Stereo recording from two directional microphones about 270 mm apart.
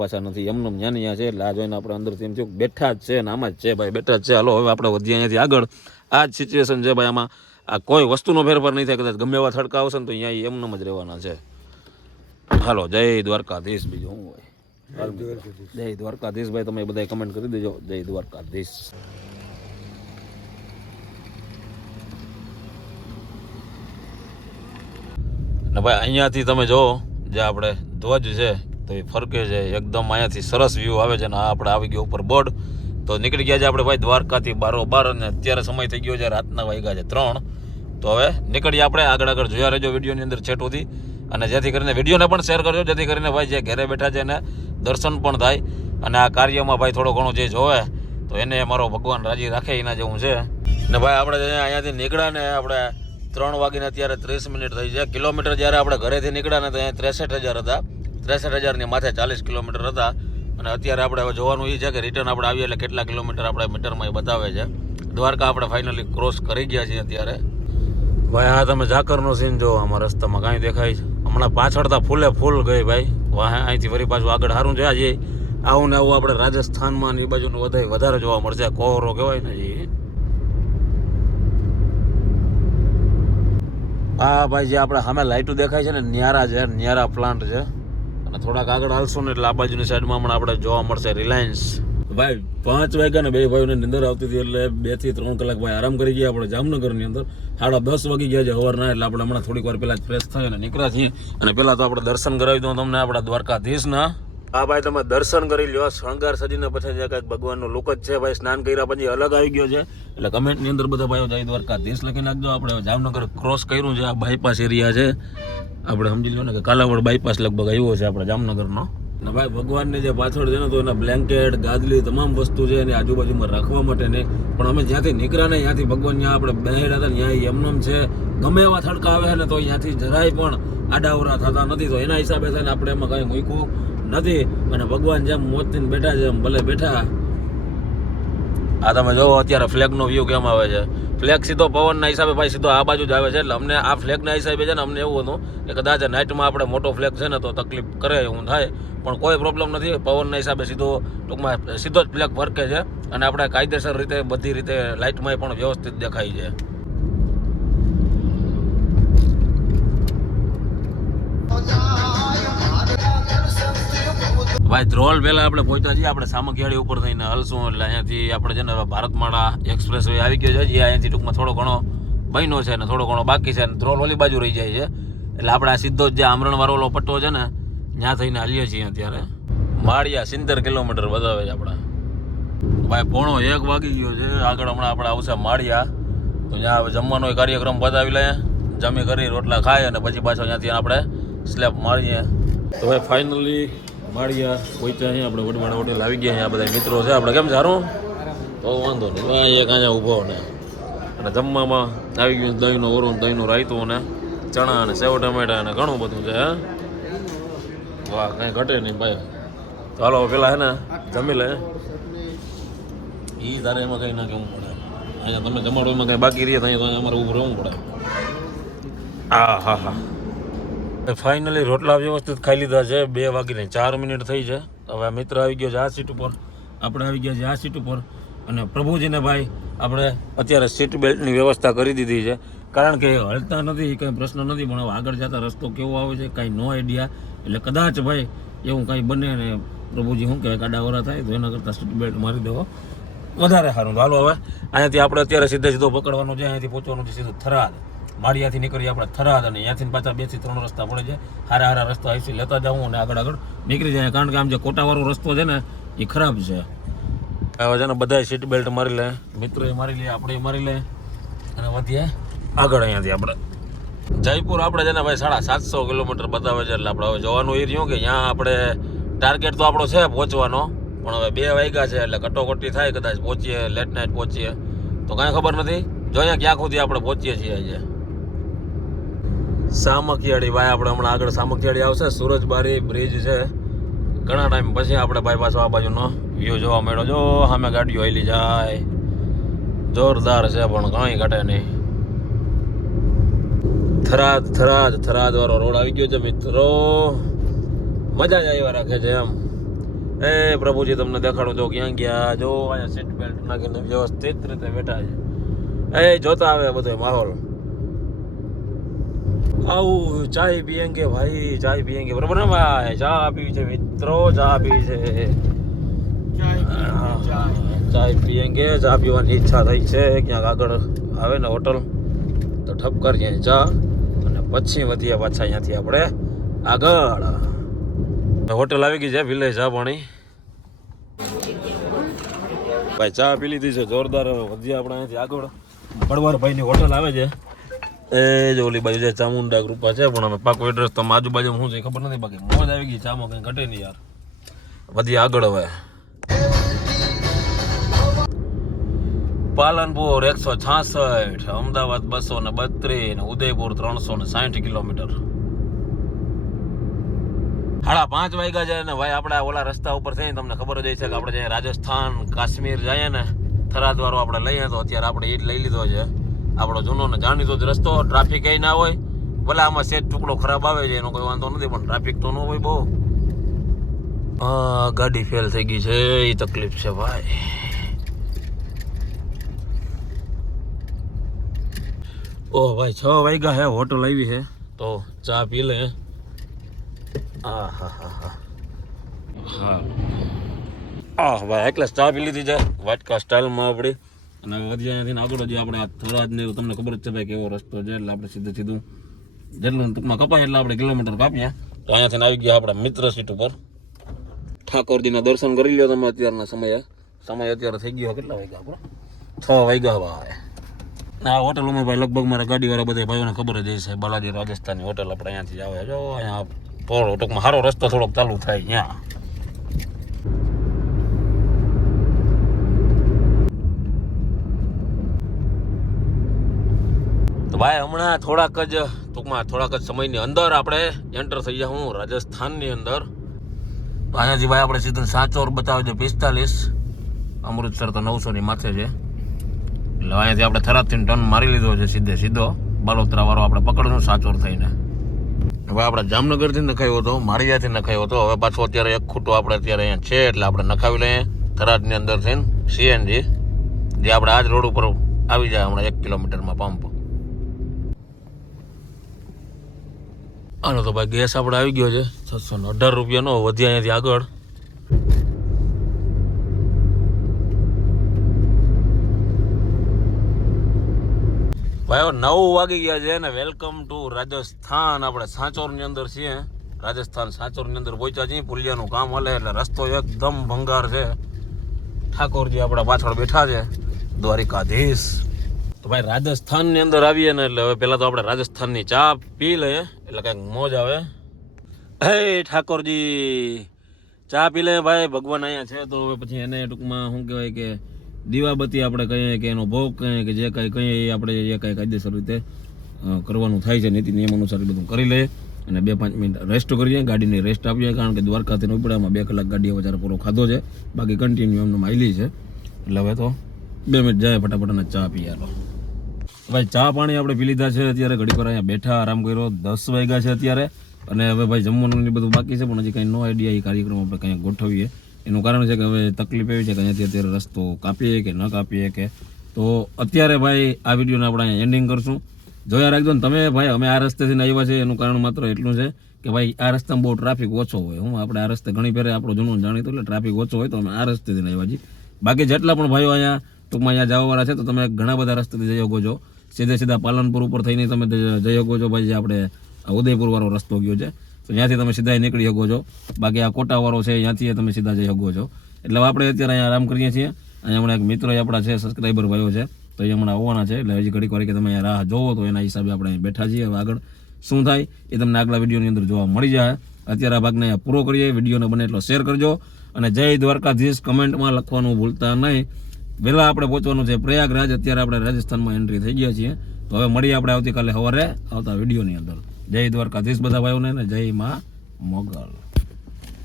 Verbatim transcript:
પાછા નથી એમને જ્ઞાન અહીંયા છે એટલે આ જોઈને આપણે અંદરથી એમ થયું બેઠા જ છે ને આમાં જ છે ભાઈ બેઠા જ છે. હાલો હવે આપણે વધીએ અહીંયાથી આગળ. આ જ સિચ્યુએશન છે ભાઈ, આમાં આ કોઈ વસ્તુનો ફેરફાર નહીં થાય. કદાચ ગમે એવા થડકા આવશે ને તો અહીંયા એમનેમ જ રહેવાના છે. હાલો જય દ્વારકાધીશ. બીજું શું હોય? જય દ્વારકાધીશ ભાઈ. તમે બધા કમેન્ટ કરી દેજો જય દ્વારકાધીશ. ને ભાઈ અહીંયાથી તમે જો જે આપણે ધ્વજ છે તો એ ફરકે છે એકદમ. અહીંયાથી સરસ વ્યૂ આવે છે ને આ આપણે આવી ગયો ઉપર બોર્ડ. તો નીકળી ગયા છે આપણે ભાઈ દ્વારકાથી બારોબાર અને અત્યારે સમય થઈ ગયો છે રાતના વાગ્યા છે ત્રણ. તો હવે નીકળીએ આપણે આગળ આગળ જોયા રહેજો વિડીયોની અંદર છેટ સુધી. અને જેથી કરીને વિડીયોને પણ શેર કરજો જેથી કરીને ભાઈ જે ઘરે બેઠા છે એને દર્શન પણ થાય અને આ કાર્યમાં ભાઈ થોડો ઘણો જે જોવે તો એને મારો ભગવાન રાજી રાખે એના જેવું છે. ને ભાઈ આપણે અહીંયાથી નીકળ્યા ને આપણે ત્રણ વાગીને અત્યારે ત્રીસ મિનિટ થઈ છે. કિલોમીટર જ્યારે આપણે ઘરેથી નીકળ્યા ને તો અહીંયા ત્રેસઠ હજાર હતા. ત્રેસઠ હજારની માથે ચાલીસ કિલોમીટર હતા. અને અત્યારે આપણે હવે જોવાનું એ છે કે રિટર્ન આપણે આવીએ એટલે કેટલા કિલોમીટર આપણે મીટરમાં એ બતાવે છે. દ્વારકા આપણે ફાઇનલી ક્રોસ કરી ગયા છીએ અત્યારે. ભાઈ હા તમે ઝાકરનો સીન જો આમાં રસ્તામાં કાંઈ દેખાય છે. હમણાં પાછળતા ફૂલે ફૂલ ગઈ ભાઈ. વાહ અહીંથી ફરી પાછું આગળ સારું છે. આજે આવું ને આવું આપણે રાજસ્થાનમાં એ બાજુનું વધારે વધારે જોવા મળશે. કોહરો કહેવાય ને એ. હા ભાઈ જે આપણે સામે લાઇટો દેખાય છે ને ન્યારા છે, ન્યારા પ્લાન્ટ છે. અને થોડાક આગળ હાલશું ને એટલે આ બાજુની સાઈડમાં હમણાં આપણે જોવા મળશે રિલાયન્સ. ભાઈ પાંચ વાગ્યા ને બે ભાઈઓને નિંદર આવતી હતી એટલે બે થી ત્રણ કલાક ભાઈ આરામ કરી ગયા આપણે જામનગરની અંદર. સાડા દસ વાગી ગયા છે સવારના એટલે આપણે હમણાં થોડીક વાર પહેલાં જ ફ્રેશ થઈ અને નીકળ્યા છીએ. અને પહેલાં તો આપણે દર્શન કરાવી દઉં તમને આપણા દ્વારકાધીશના. હા ભાઈ તમે દર્શન કરી લો. શણગાર સજીને પછી જે કંઈક ભગવાનનો લુક જ છે ભાઈ. સ્નાન કર્યા પછી અલગ આવી ગયો છે. એટલે કમેન્ટની અંદર બધા ભાઈઓ જય દ્વારકાધીશ લખી નાખજો. આપણે જામનગર ક્રોસ કર્યું છે. આ બાયપાસ એરિયા છે. આપણે સમજી લો ને કે કાલાવડ બાયપાસ લગભગ આવ્યો છે આપણે જામનગરનો. ને ભાઈ ભગવાનની જે પાછળ છે ને તો એના બ્લેન્કેટ ગાદલી તમામ વસ્તુ છે એની આજુબાજુમાં રાખવા માટે નહીં. પણ અમે જ્યાંથી નીકળ્યા ને ત્યાંથી ભગવાન ત્યાં આપણે બેહેડા હતા ત્યાં એમનેમ છે. ગમે એવા થડકા આવે ને તો ત્યાંથી જરાય પણ આડાવરા થતા નથી. તો એના હિસાબે છે ને આપણે એમાં કાંઈ મૂક્યું નથી. અને ભગવાન જેમ મોતથી બેઠા છે એમ ભલે બેઠા. આ તમે જોવો અત્યારે ફ્લેગનો વ્યૂ કેમ આવે છે. ફ્લેગ સીધો પવનના હિસાબે ભાઈ સીધો આ બાજુ જ આવે છે. એટલે અમને આ ફ્લેગના હિસાબે છે ને અમને એવું હતું કે કદાચ નાઇટમાં આપણે મોટો ફ્લેગ છે ને તો તકલીફ કરે એવું થાય. પણ કોઈ પ્રોબ્લેમ નથી. પવનના હિસાબે સીધો ટૂંકમાં સીધો જ ફ્લેગ ફરકે છે. અને આપણે કાયદેસર રીતે બધી રીતે લાઇટમાં પણ વ્યવસ્થિત દેખાય છે. ભાઈ ધ્રોલ પહેલા આપણે પહોંચ્યા છીએ આપણે સામખિયાળી ઉપર થઈને હલશું એટલે અહીંયાથી આપણે છે ને ભારતમાળા એક્સપ્રેસ વે આવી ગયો છે જે અહીંયાથી ટૂંકમાં થોડો ઘણો બન્યો છે ને થોડો ઘણો બાકી છે ને ધ્રોલ ઓલી બાજુ રહી જાય છે એટલે આપણે આ સીધો જે આમરણવાળો ઓલો પટ્ટો છે ને ત્યાં થઈને હાલીએ છીએ અત્યારે માળિયા સિત્તેર કિલોમીટર બતાવે છે આપણા ભાઈ પોણો એક વાગી ગયો છે આગળ હમણાં આપણે આવશે માળિયા તો ત્યાં જમવાનો કાર્યક્રમ બતાવી લઈએ જમી કરી રોટલા ખાય અને પછી પાછો ત્યાંથી આપણે સ્લેબ મારીએ તો ભાઈ ફાઇનલી માળિયા પહોંચ્યા અહીંયા આપણે વડવાડા હોટેલ આવી ગયા અહીંયા બધા મિત્રો છે આપણે કેમ સારું તો વાંધો નહીં ભાઈ એક અહીંયા ઊભો ને અને જમવામાં આવી ગયું દહીંનો ઓરો દહીંનું રાયતું ને ચણા અને સેવ ટમેટા અને ઘણું બધું છે હા વાહ કંઈ ઘટે નહીં ભાઈ ચાલો પેલા હે ને જમી લે એ તારે એમાં કંઈ ના કેવું પડે અહીંયા તમે જમાડો એમાં કંઈ બાકી રહીએ તો અહીંયા અમારે ઊભું રહેવું પડે હા હા હા ફાઇનલી રોટલા વ્યવસ્થિત ખાઈ લીધા છે બે વાગીને ચાર મિનિટ થઈ છે હવે મિત્ર આવી ગયો છે આ સીટ ઉપર આપણે આવી ગયા છે આ સીટ ઉપર અને પ્રભુજીને ભાઈ આપણે અત્યારે સીટ બેલ્ટની વ્યવસ્થા કરી દીધી છે કારણ કે હલતા નથી કંઈ પ્રશ્ન નથી પણ હવે આગળ જતા રસ્તો કેવો આવે છે કાંઈ નો આઈડિયા એટલે કદાચ ભાઈ એવું કાંઈ બને ને પ્રભુજી શું કહેવાય કાડાવરા થાય તો એના કરતાં સીટ બેલ્ટ મારી દેવો વધારે સારું હાલો હવે અહીંયાથી આપણે અત્યારે સીધે સીધો પકડવાનું છે અહીંયાથી પહોંચવાનું છે સીધું થરાદ માળિયાથી નીકળીએ આપણે થરાદ અને અહીંયાથી પાછા બે થી ત્રણ રસ્તા પડે છે હારા હારા રસ્તા અહીંથી લેતા જાઉં અને આગળ આગળ નીકળી જાય કારણ કે આમ જે કોટાવાળો રસ્તો છે ને એ ખરાબ છે હવે છે ને બધા સીટ બેલ્ટ મારી લે મિત્રોએ મારી લે આપણે મારી લે અને વધીએ આગળ અહીંયાથી આપણે જયપુર આપણે છે ને ભાઈ સાડા સાતસો કિલોમીટર બતાવે છે એટલે આપણે હવે જવાનું એ રહ્યું કે ત્યાં આપણે ટાર્ગેટ તો આપણો છે પહોંચવાનો પણ હવે બે વાગ્યા છે એટલે કટોકટી થાય કદાચ પહોંચીએ લેટ નાઇટ પહોંચીએ તો કાંઈ ખબર નથી જોઈએ ક્યાં સુધી આપણે પહોંચીએ છીએ આજે સામખિયાળી ભાઈ આપણે હમણાં આગળ સામખિયાળી આવશે સુરજબારી બ્રિજ છે ઘણા ટાઈમ પછી આપણે ભાઈ પાછો આ બાજુનો વ્યૂ જોવા મળ્યો જો સામે ગાડીઓ હાલી જાય જોરદાર છે પણ કંઈ ઘટે નહીં થરાદ થરાદ થરાદ વાળો રોડ આવી ગયો છે મિત્રો મજા જ આવ્યા રાખે છે એમ એ પ્રભુજી તમને દેખાડું જો ક્યાં ગયા જો અહીંયા સીટ બેલ્ટ નાખીને વ્યવસ્થિત રીતે બેઠા છે એ જોતા આવે બધો માહોલ આવું ચાય પીએંગે ભાઈ, ચાય પીએંગે, બરોબર ને ભાઈ? ચા પીવી છે મિત્રો, ચા પીવી છે, ચાય પીએંગે. ચા પીવાની ઈચ્છા થઈ છે. ક્યાંક આગળ આવે ને હોટલ તો ઠપ કરીએ ચા, અને પછી વધીએ પાછા અહીંયાથી આપણે આગળ. હોટલ આવી ગઈ છે વિલેજ ચા પાણી. ભાઈ ચા પી લીધી છે જોરદાર. વધીએ આપણે અહીંયાથી આગળ. બળવારભાઈની હોટલ આવે છે એ જ ઓલી બાજુ છે, ચામુંડા કૃપા છે, પણ અમે પાકો એડ્રેસ તો આજુબાજુ શું છે ખબર નથી. બાકી મોજ આવી ગઈ, ચામાં કંઈ ઘટે નહીં યાર. વધીએ આગળ. હવે પાલનપુર એકસો છાસઠ, અમદાવાદ બસો ને બત્રીસ ને ઉદયપુર ત્રણસો ને સાઠ કિલોમીટર. સાડા પાંચ વાગ્યા છે ને ભાઈ આપણે ઓલા રસ્તા ઉપર થઈને તમને ખબર જ છે કે આપણે જ્યાં રાજસ્થાન કાશ્મીર જઈએ ને થરાદ વાળો આપણે લઈએ તો અત્યારે આપણે એ જ લઈ લીધો છે. આપણો જૂનો ને જાણીતો જ રસ્તો, ટ્રાફિક કઈ ના હોય. ભલે આમાં સેજ ટુકડો ખરાબ આવે છે એનો કોઈ વાંધો નથી, પણ ટ્રાફિક તો ન હોય બહુ. હા ગાડી ફેલ થઈ ગઈ છે એ તકલીફ છે ભાઈ. ઓહ ભાઈ છ વાગ્યા હે, હોટલ આવી છે તો ચા પી લે. હા હા હા હા હા આહ ભાઈ એટલે ચા પી લીધી છે વાટકા સ્ટાઇલમાં આપણી. અને વધી અહીંયાથી આગળ જે આપણે થરાદ ને તમને ખબર જ છે ભાઈ કેવો રસ્તો છે, એટલે આપણે સીધું સીધું જેટલું ટૂંકમાં કપાય એટલે આપણે કિલોમીટર કાપીએ. તો અહીંયાથી આવી ગયા આપણા મિત્ર સીટ ઉપર. ઠાકોરજીના દર્શન કરી લ્યો તમે અત્યારના સમયે. સમય અત્યારે થઈ ગયો કેટલા વાગ્યા આપણો? છ વાગ્યા ભાઈ. આ હોટલોમાં ભાઈ લગભગ મારા ગાડીવાળા બધા ભાઈઓને ખબર જ છે. બાલાજી રાજસ્થાનની હોટલ આપણે અહીંયાથી આવે. જો અહીંયા થોડો ટૂંકમાં સારો રસ્તો થોડોક ચાલુ થાય ત્યાં. તો ભાઈ હમણાં થોડાક જ ટૂંકમાં થોડાક જ સમયની અંદર આપણે એન્ટર થઈ જાઉં રાજસ્થાનની અંદર. તો અહીંયાથી ભાઈ આપણે સીધું સાચોર બતાવે છે પિસ્તાલીસ, અમૃતસર તો નવસો ની માથે છે. એટલે અહીંયાથી આપણે થરાદથી ટર્ન મારી લીધો છે સીધે સીધો બાલોતરા વાળો આપણે પકડશું સાચોર થઈને. હવે આપણે જામનગરથી નખાયો હતો, માળિયાથી નખાયો હતો. હવે પાછો અત્યારે એક ખૂટો આપણે અત્યારે અહીંયા છે એટલે આપણે નખાવી લઈએ થરાદની અંદર થઈને સીએનજી, જે આપણે આજ રોડ ઉપર આવી જાય હમણાં એક કિલોમીટરમાં પંપ. આનો તો ભાઈ ગેસ આપણે આવી ગયો છે છસો ને અઢાર રૂપિયાનો. વધી અહીંયાથી આગળ. ભાઈ નવ વાગી ગયા છે ને વેલકમ ટુ રાજસ્થાન. આપણે સાચોરની અંદર છીએ, રાજસ્થાન સાચોરની અંદર પહોંચ્યા છીએ. પુલિયાનું કામ હાલે એટલે રસ્તો એકદમ ભંગાર છે. ઠાકોરજી આપણા પાછળ બેઠા છે, દ્વારિકાધીશ. તો ભાઈ રાજસ્થાનની અંદર આવીએ ને એટલે હવે પહેલાં તો આપણે રાજસ્થાનની ચા પી લઈએ એટલે કંઈક મોજ આવે. હે ઠાકોરજી ચા પી લે ભાઈ. ભગવાન અહીંયા છે તો હવે પછી એને ટૂંકમાં શું કહેવાય કે દીવાબત્તી આપણે કહીએ કે એનો ભોગ કહીએ કે જે કંઈ કહીએ એ આપણે જે કંઈ કાયદેસર રીતે કરવાનું થાય છે નીતિ નિયમ અનુસાર બધું કરી લઈએ. અને બે પાંચ મિનિટ રેસ્ટ કરીએ, ગાડીની રેસ્ટ આપીએ, કારણ કે દ્વારકાથી ઉપડામાં બે કલાક ગાડી વધારે પૂરો ખાધો છે, બાકી કન્ટિન્યુ એમને માયલી છે. એટલે હવે તો બે મિનિટ જાય ફટાફટ અને ચા પીએ. ભાઈ ચા પાણી આપણે પી લીધા છે. અત્યારે ઘડી પર અહીંયા બેઠા આરામ કર્યો. દસ વાગ્યા છે અત્યારે. અને હવે ભાઈ જમવાનું બધું બાકી છે, પણ હજી કંઈ નો આઈડિયા એ કાર્યક્રમ આપણે કંઈ ગોઠવીએ. એનું કારણ છે કે હવે તકલીફ એવી છે કે અહીંયાથી અત્યારે રસ્તો કાપીએ કે ન કાપીએ કે. તો અત્યારે ભાઈ આ વિડીયોને આપણે અહીંયા એન્ડિંગ કરશું. જોયા રાખજો ને તમે ભાઈ. અમે આ રસ્તેથી આવ્યા છે એનું કારણ માત્ર એટલું છે કે ભાઈ આ રસ્તામાં બહુ ટ્રાફિક ઓછો હોય. હું આપણે આ રસ્તે ઘણી ફેરે આપણો જૂનો જાણીતો એટલે ટ્રાફિક ઓછો હોય તો અમે આ રસ્તેથી આવ્યા છીએ. બાકી જેટલા પણ ભાઈઓ અહીંયા ટૂંકમાં અહીંયા જવાવાળા છે તો તમે ઘણા બધા રસ્તેથી જઈ શકો છો. સીધે સીધા પાલનપુર ઉપર થઈને તમે જઈ શકો છો ભાઈ, જે આપણે ઉદયપુર વાળો રસ્તો ગયો છે તો ત્યાંથી તમે સીધા નીકળી શકો છો. બાકી આ કોટાવાળો છે ત્યાંથી તમે સીધા જઈ શકો છો. એટલે આપણે અત્યારે અહીંયા આરામ કરીએ છીએ. અહીંયા હમણાં એક મિત્ર આપણા છે, સબસ્ક્રાઈબર ભાઈઓ છે, તો એ હમણાં આવવાના છે. એટલે હજી ઘડીક વાર કે તમે અહીંયા રાહ જોવો તો એના હિસાબે આપણે અહીં બેઠા છીએ. હવે આગળ શું થાય એ તમને આગલા વિડીયોની અંદર જોવા મળી જાય. અત્યારે આ ભાગને અહીંયા પૂરો કરીએ. વિડીયોને બને એટલો શેર કરજો અને જય દ્વારકાધીશ કમેન્ટમાં લખવાનું ભૂલતા નહીં. વહેલા આપણે પહોંચવાનું છે પ્રયાગરાજ. અત્યારે આપણે રાજસ્થાનમાં એન્ટ્રી થઈ ગયા છીએ. તો હવે મળીએ આપણે આવતીકાલે સવારે આવતા વિડીયોની અંદર. જય દ્વારકાધીશ બધા ભાઈઓને, જય માં મોગલ.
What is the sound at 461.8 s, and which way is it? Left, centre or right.
A man's voice, centre.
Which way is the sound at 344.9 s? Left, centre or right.
Centre.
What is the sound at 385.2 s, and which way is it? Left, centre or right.
A man's voice, centre.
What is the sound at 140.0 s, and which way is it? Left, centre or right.
Speech, centre.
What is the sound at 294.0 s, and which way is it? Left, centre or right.
Speech, centre.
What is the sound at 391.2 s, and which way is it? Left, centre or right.
Speech, centre.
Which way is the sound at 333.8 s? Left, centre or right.
Centre.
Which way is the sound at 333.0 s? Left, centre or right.
Centre.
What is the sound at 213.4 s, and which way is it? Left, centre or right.
A man's voice, centre.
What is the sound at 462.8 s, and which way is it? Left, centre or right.
Speech, centre.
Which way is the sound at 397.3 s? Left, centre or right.
Left.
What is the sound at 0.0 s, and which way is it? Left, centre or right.
A man's voice, centre.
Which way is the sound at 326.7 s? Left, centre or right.
Centre.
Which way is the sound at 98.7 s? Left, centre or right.
Left.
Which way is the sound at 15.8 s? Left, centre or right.
Centre.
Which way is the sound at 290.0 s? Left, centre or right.
Centre.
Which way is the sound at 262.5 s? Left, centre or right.
Centre.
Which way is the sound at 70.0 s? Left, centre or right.
Centre.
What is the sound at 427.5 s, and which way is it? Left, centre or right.
Speech, centre.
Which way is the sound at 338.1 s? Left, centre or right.
Centre.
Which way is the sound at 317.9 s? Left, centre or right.
Centre.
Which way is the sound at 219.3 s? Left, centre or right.
Centre.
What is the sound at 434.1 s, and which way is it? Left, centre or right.
Speech, centre.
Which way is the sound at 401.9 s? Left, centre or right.
Right.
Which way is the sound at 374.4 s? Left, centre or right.
Centre.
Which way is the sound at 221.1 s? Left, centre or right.
Centre.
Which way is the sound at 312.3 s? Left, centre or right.
Centre.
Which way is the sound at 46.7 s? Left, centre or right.
Centre.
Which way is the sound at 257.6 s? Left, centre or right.
Centre.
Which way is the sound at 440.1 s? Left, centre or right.
Centre.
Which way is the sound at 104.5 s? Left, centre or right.
Centre.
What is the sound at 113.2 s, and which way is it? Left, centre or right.
Speech, centre.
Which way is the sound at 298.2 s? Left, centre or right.
Centre.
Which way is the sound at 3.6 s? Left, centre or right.
Left.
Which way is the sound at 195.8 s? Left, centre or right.
Centre.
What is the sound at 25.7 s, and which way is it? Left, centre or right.
Speech, centre.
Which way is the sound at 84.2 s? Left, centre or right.
Centre.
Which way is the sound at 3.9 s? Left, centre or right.
Centre.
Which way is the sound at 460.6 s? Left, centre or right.
Centre.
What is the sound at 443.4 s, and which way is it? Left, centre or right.
A man's voice, centre.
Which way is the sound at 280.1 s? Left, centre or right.
Centre.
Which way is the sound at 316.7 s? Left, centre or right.
Centre.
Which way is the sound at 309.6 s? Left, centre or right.
Centre.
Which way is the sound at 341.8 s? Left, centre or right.
Centre.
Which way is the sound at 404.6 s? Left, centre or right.
Right.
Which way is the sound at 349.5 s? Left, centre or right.
Centre.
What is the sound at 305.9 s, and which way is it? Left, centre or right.
Speech, centre.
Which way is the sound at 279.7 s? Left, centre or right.
Centre.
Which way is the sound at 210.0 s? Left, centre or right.
Centre.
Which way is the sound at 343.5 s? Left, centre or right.
Left.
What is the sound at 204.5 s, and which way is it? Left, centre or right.
Speech, centre.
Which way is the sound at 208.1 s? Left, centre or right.
Centre.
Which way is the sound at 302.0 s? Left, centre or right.
Centre.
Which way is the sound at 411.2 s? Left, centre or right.
Left.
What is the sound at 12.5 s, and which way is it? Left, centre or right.
A man's voice, centre.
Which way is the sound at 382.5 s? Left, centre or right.
Centre.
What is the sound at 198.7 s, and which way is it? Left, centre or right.
A man's voice, centre.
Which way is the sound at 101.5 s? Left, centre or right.
Centre.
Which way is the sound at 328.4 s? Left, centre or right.
Centre.